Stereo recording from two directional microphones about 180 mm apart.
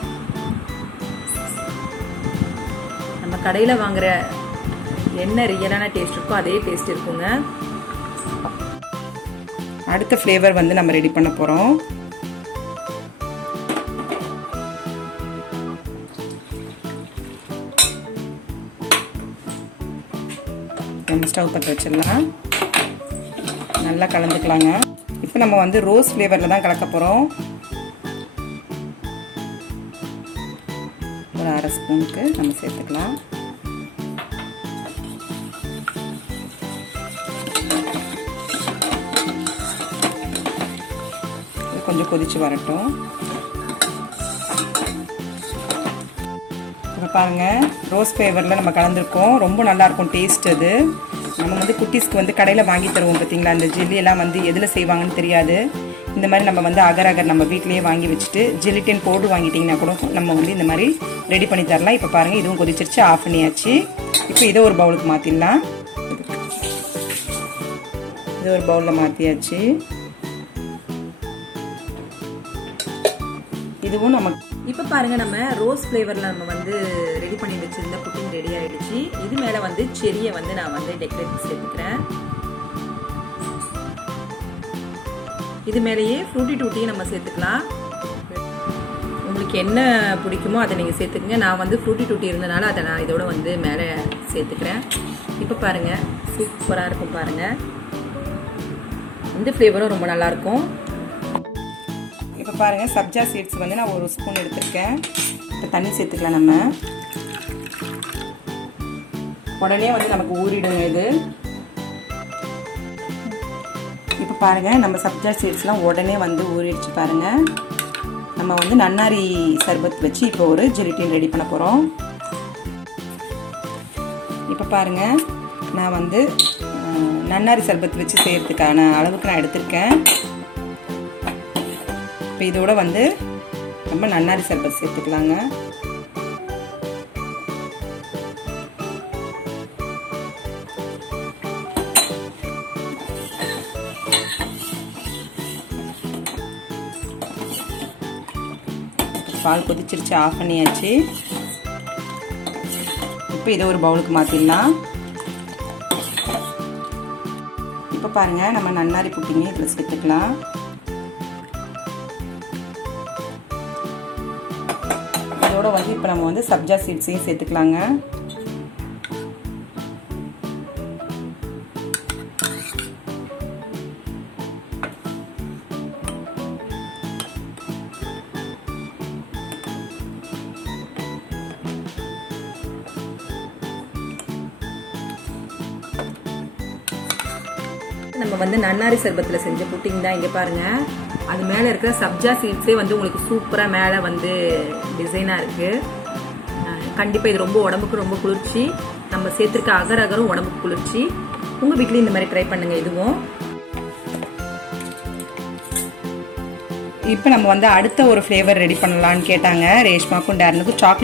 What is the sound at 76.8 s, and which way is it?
Speech, centre (ahead or behind).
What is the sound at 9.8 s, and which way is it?
Speech, 60° left (ahead or behind).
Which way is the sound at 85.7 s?
Centre (ahead or behind).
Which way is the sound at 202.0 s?
Centre (ahead or behind).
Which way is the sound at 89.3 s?
Centre (ahead or behind).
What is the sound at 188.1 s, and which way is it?
Speech, centre (ahead or behind).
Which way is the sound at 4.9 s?
Centre (ahead or behind).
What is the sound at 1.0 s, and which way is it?
Music, centre (ahead or behind).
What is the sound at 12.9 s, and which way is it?
Music, centre (ahead or behind).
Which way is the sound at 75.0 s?
15° right (ahead or behind).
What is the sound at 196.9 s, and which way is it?
Speech, 5° right (ahead or behind).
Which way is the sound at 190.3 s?
20° right (ahead or behind).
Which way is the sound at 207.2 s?
45° left (ahead or behind).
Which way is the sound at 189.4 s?
Centre (ahead or behind).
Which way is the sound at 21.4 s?
65° left (ahead or behind).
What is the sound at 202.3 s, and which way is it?
Speech, 15° right (ahead or behind).